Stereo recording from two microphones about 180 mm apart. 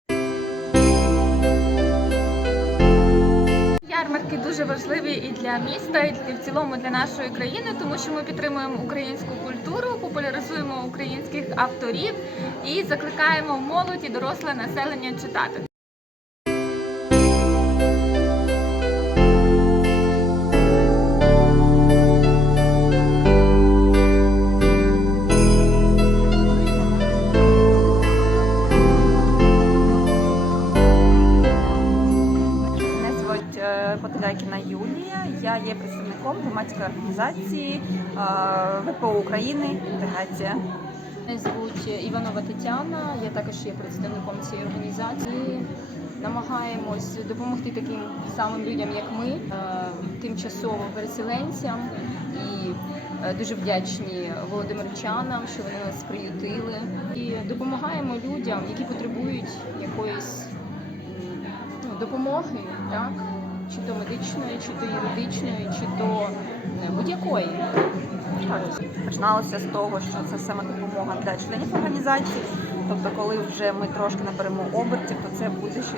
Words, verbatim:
Ярмарки дуже важливі і для міста, і в цілому для нашої країни, тому що ми підтримуємо українську культуру, популяризуємо українських авторів і закликаємо молодь і доросле населення читати. Подоляйкіна Юлія, я є представником громадської організації В П О України «Інтеграція». Мене звуть Іванова Тетяна, я також є представником цієї організації. Намагаємось допомогти таким самим людям, як ми, тимчасово переселенцям. І дуже вдячні володимирчанам, що вони нас приютили. І допомагаємо людям, які потребують якоїсь ну, допомоги, так? Чи то медичної, чи то юридичної, чи то будь-якої. Починалося з того, що це саме допомога для членів організації. Тобто, коли вже ми трошки наберемо обертів, то це буде ще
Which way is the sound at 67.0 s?
25° left (ahead or behind).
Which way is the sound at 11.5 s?
Centre (ahead or behind).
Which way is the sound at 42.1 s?
25° left (ahead or behind).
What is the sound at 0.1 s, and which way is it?
Music, centre (ahead or behind).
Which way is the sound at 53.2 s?
20° left (ahead or behind).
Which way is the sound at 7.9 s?
Centre (ahead or behind).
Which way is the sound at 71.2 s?
15° right (ahead or behind).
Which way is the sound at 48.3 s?
20° left (ahead or behind).